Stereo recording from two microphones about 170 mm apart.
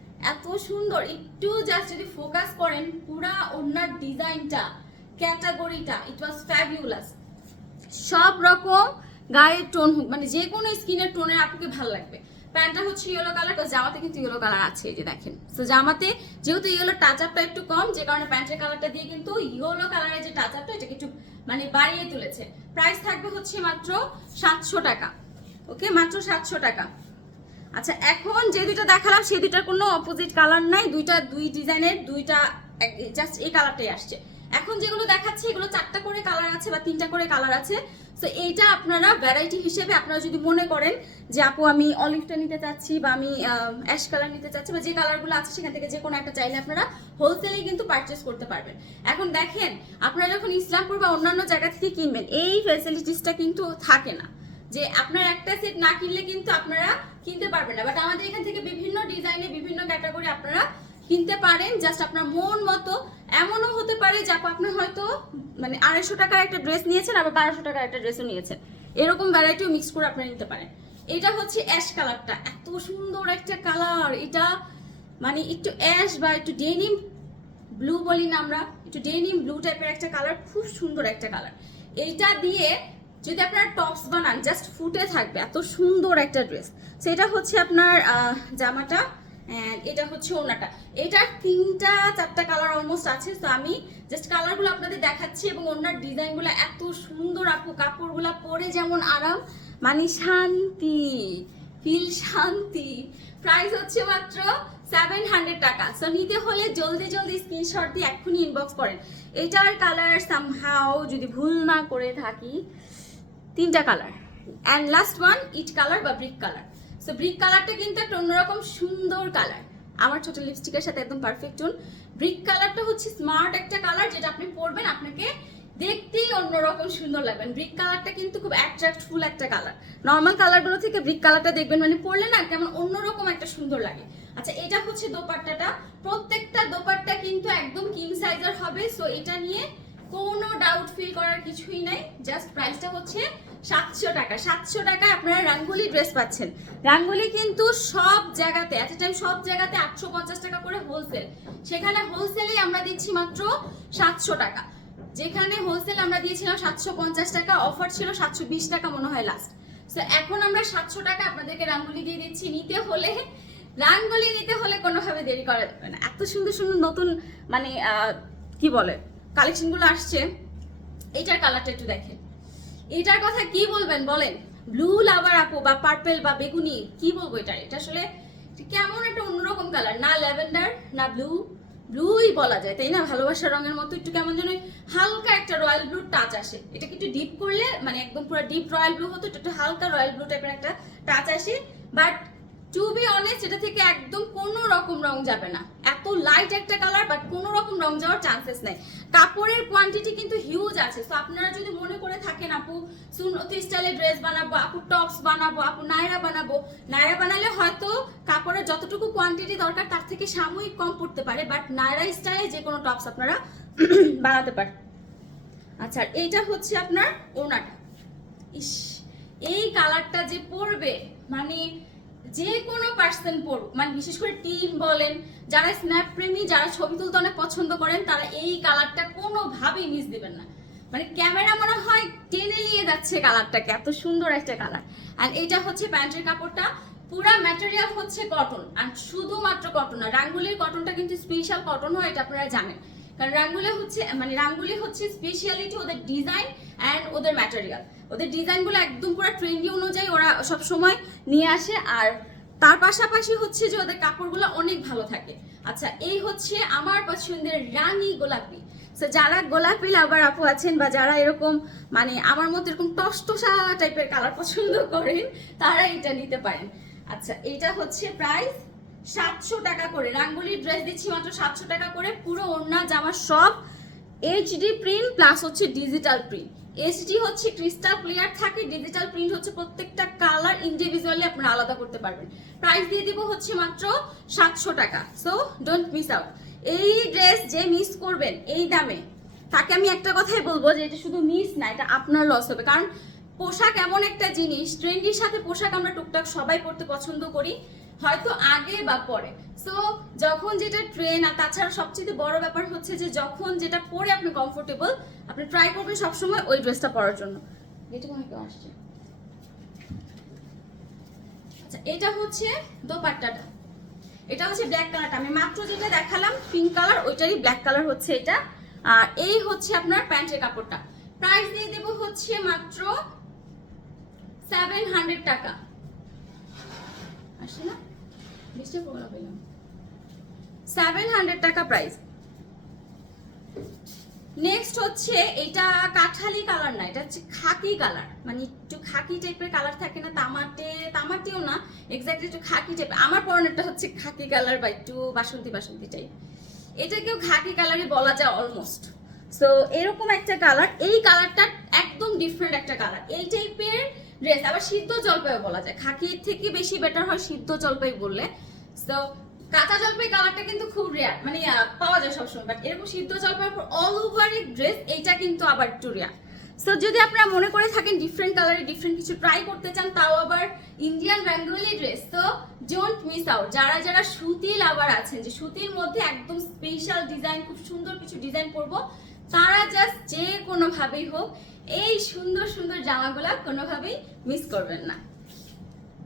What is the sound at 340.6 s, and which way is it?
A woman's voice, 20° left (ahead or behind).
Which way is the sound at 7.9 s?
20° left (ahead or behind).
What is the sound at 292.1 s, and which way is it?
A woman's voice, 20° left (ahead or behind).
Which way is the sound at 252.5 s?
20° left (ahead or behind).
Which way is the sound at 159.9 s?
20° left (ahead or behind).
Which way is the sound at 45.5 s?
20° left (ahead or behind).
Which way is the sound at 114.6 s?
15° left (ahead or behind).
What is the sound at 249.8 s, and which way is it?
A woman's voice, 20° left (ahead or behind).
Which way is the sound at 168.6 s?
15° left (ahead or behind).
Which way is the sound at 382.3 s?
20° left (ahead or behind).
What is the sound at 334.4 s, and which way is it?
A woman's voice, 25° left (ahead or behind).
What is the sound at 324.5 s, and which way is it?
A woman's voice, 20° left (ahead or behind).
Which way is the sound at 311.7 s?
20° left (ahead or behind).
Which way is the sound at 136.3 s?
20° left (ahead or behind).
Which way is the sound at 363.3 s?
20° left (ahead or behind).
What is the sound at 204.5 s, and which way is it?
A woman's voice, 25° left (ahead or behind).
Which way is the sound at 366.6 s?
5° left (ahead or behind).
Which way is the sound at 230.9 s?
20° left (ahead or behind).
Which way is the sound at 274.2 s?
10° left (ahead or behind).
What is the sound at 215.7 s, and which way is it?
A woman's voice, 15° left (ahead or behind).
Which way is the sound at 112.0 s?
5° right (ahead or behind).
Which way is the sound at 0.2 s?
20° left (ahead or behind).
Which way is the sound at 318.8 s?
15° left (ahead or behind).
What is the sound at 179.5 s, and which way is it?
A woman's voice, 20° left (ahead or behind).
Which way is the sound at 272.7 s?
25° left (ahead or behind).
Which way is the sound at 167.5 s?
Centre (ahead or behind).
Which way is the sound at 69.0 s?
25° left (ahead or behind).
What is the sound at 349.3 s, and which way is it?
A woman's voice, 15° left (ahead or behind).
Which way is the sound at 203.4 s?
20° left (ahead or behind).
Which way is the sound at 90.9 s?
20° left (ahead or behind).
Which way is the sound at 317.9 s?
10° left (ahead or behind).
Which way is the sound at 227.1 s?
25° left (ahead or behind).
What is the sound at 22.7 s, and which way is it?
A woman's voice, 20° left (ahead or behind).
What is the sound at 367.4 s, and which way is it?
A woman's voice, 15° left (ahead or behind).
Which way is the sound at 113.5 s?
5° left (ahead or behind).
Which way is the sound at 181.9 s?
20° left (ahead or behind).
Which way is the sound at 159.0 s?
20° left (ahead or behind).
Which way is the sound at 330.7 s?
20° left (ahead or behind).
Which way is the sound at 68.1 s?
5° left (ahead or behind).